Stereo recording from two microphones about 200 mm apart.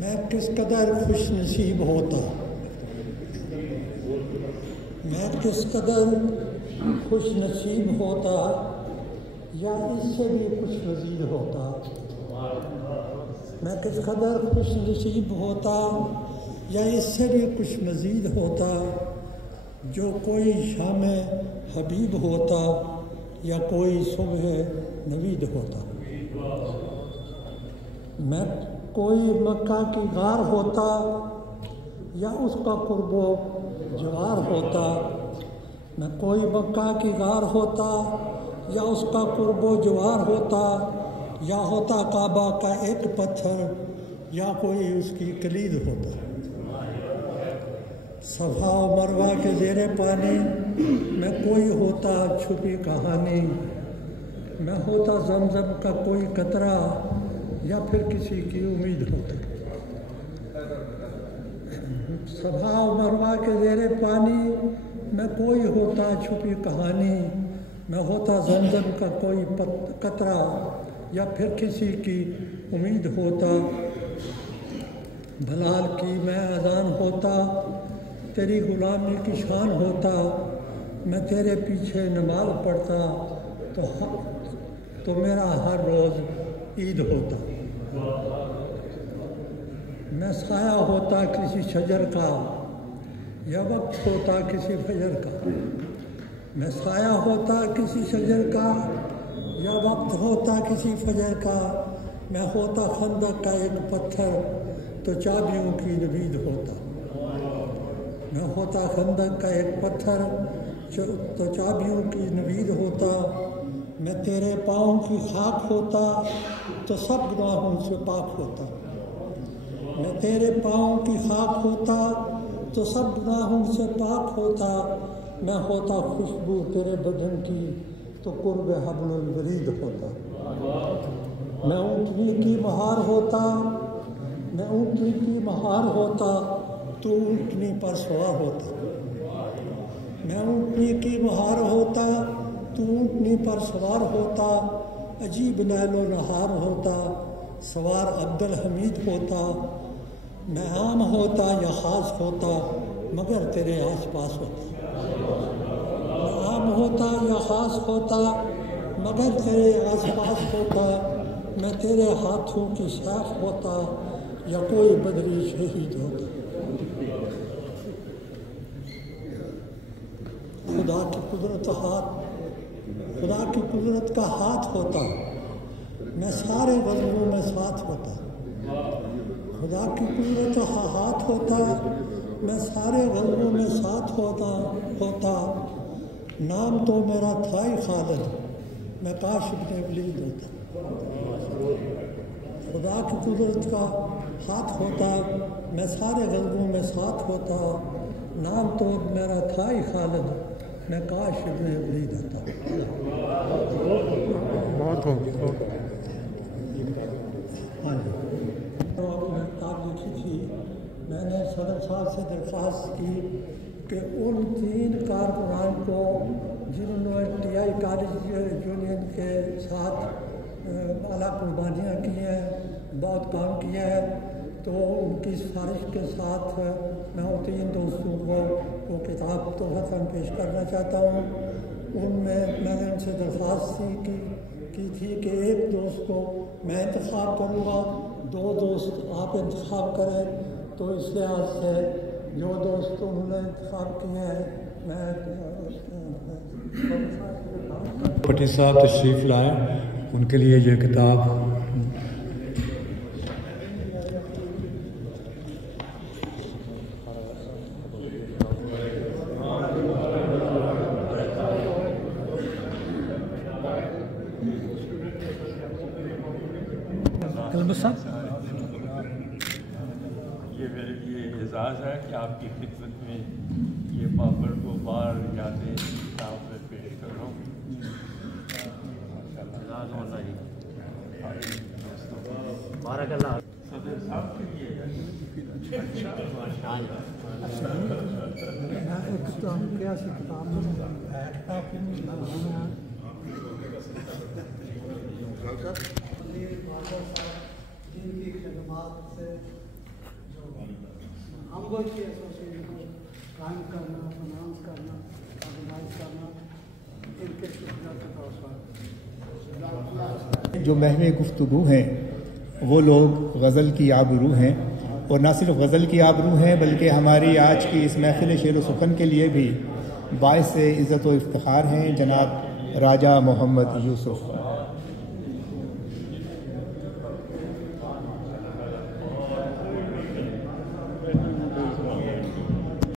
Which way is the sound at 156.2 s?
30° left (ahead or behind).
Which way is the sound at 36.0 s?
25° left (ahead or behind).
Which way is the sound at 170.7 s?
35° left (ahead or behind).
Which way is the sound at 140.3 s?
40° left (ahead or behind).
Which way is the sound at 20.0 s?
45° left (ahead or behind).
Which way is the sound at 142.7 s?
40° left (ahead or behind).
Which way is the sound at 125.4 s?
30° left (ahead or behind).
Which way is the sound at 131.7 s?
20° left (ahead or behind).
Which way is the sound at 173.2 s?
40° left (ahead or behind).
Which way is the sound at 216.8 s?
50° left (ahead or behind).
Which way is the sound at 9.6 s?
25° left (ahead or behind).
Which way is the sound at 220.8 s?
50° left (ahead or behind).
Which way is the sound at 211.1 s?
30° left (ahead or behind).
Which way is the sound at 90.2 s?
50° left (ahead or behind).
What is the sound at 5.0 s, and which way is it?
A man's voice, 35° left (ahead or behind).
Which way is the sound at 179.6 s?
40° left (ahead or behind).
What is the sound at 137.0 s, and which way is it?
A man's voice, 35° left (ahead or behind).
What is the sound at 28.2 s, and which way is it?
A man's voice, 25° left (ahead or behind).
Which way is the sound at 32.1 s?
20° left (ahead or behind).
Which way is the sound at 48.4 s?
40° left (ahead or behind).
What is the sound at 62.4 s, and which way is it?
A man's voice, 55° left (ahead or behind).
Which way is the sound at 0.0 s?
40° left (ahead or behind).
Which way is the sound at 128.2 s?
20° left (ahead or behind).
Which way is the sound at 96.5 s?
50° left (ahead or behind).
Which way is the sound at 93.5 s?
50° left (ahead or behind).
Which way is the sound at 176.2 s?
40° left (ahead or behind).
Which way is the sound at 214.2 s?
45° left (ahead or behind).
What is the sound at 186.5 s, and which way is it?
A man's voice, 35° left (ahead or behind).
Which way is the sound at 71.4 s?
50° left (ahead or behind).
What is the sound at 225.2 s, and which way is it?
A man's voice, 50° left (ahead or behind).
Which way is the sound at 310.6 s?
40° left (ahead or behind).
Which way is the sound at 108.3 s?
50° left (ahead or behind).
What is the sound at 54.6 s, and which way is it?
A man's voice, 50° left (ahead or behind).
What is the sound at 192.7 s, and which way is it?
A man's voice, 40° left (ahead or behind).